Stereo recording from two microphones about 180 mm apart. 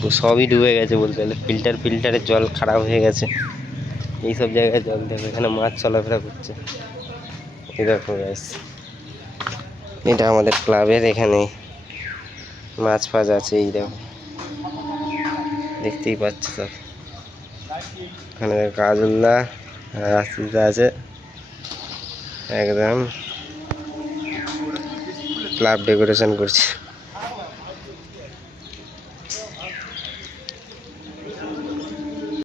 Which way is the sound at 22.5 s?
5° right (ahead or behind).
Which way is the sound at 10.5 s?
5° right (ahead or behind).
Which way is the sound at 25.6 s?
10° right (ahead or behind).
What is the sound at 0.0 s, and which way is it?
Speech, 10° right (ahead or behind).